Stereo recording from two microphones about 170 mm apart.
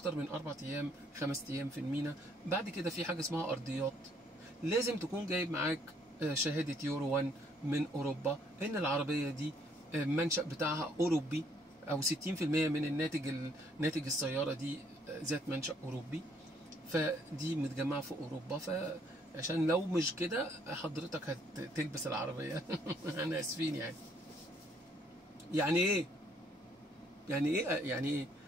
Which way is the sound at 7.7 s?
15° right (ahead or behind).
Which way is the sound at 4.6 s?
15° right (ahead or behind).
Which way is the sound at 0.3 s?
15° right (ahead or behind).